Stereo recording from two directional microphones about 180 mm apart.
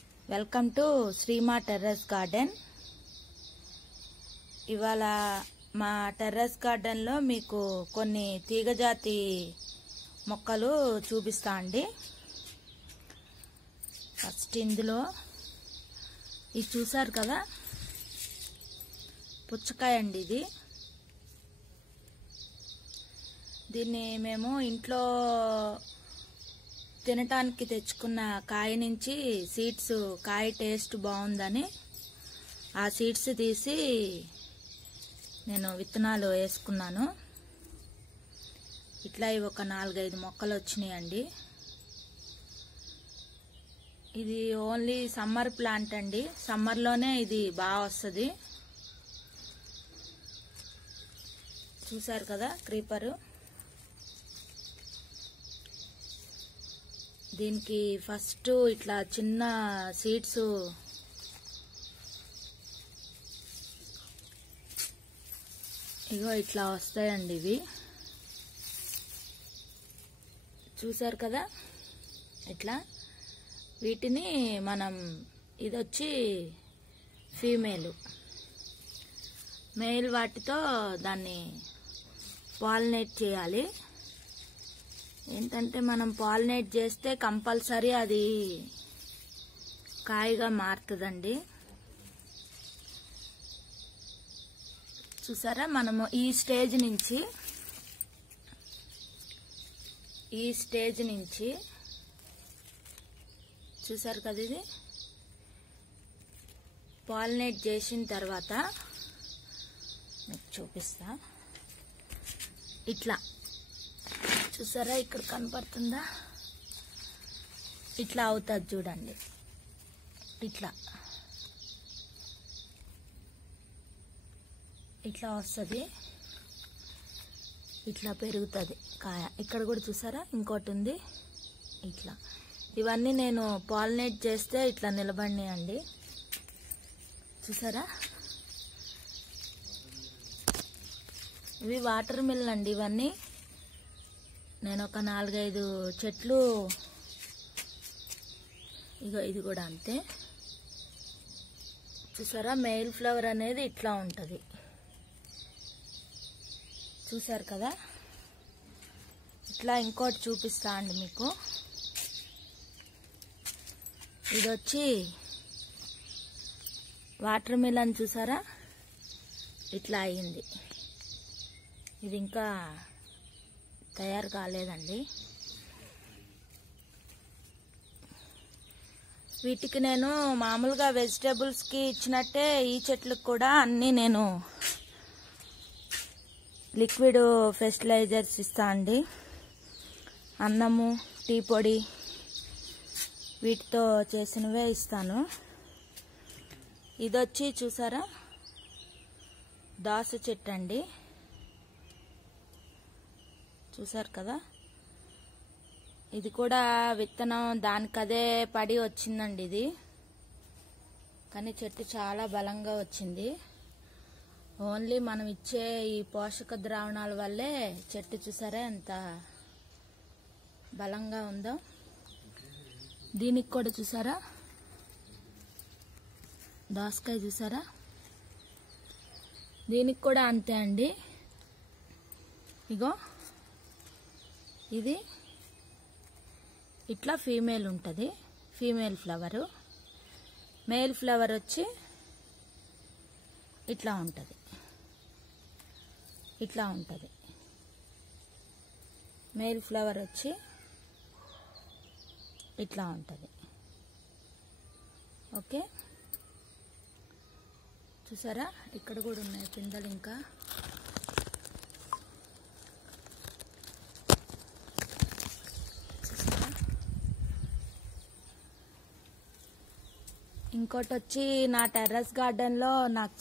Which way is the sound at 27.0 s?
Centre (ahead or behind).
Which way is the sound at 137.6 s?
10° right (ahead or behind).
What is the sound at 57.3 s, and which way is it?
A woman's voice, centre (ahead or behind).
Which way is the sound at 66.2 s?
5° right (ahead or behind).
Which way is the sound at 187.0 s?
10° left (ahead or behind).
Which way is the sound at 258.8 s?
10° left (ahead or behind).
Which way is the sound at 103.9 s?
Centre (ahead or behind).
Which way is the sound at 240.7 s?
5° right (ahead or behind).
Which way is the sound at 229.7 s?
25° right (ahead or behind).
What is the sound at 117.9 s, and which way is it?
Speech, centre (ahead or behind).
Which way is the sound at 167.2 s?
5° left (ahead or behind).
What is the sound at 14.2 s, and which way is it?
Speech, centre (ahead or behind).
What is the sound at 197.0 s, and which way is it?
A woman's voice, centre (ahead or behind).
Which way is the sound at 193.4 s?
10° left (ahead or behind).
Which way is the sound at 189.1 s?
Centre (ahead or behind).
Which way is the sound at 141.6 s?
Centre (ahead or behind).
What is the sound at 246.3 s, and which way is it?
Speech, 15° right (ahead or behind).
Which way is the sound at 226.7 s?
Centre (ahead or behind).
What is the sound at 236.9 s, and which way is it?
Speech, 5° right (ahead or behind).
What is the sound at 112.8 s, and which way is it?
A woman's voice, centre (ahead or behind).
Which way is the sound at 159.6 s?
Centre (ahead or behind).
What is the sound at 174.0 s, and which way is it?
Speech, centre (ahead or behind).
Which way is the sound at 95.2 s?
Centre (ahead or behind).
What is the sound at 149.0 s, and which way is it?
Speech, centre (ahead or behind).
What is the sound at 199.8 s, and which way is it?
A woman's voice, 5° left (ahead or behind).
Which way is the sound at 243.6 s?
Centre (ahead or behind).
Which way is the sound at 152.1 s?
10° left (ahead or behind).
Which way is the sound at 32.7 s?
Centre (ahead or behind).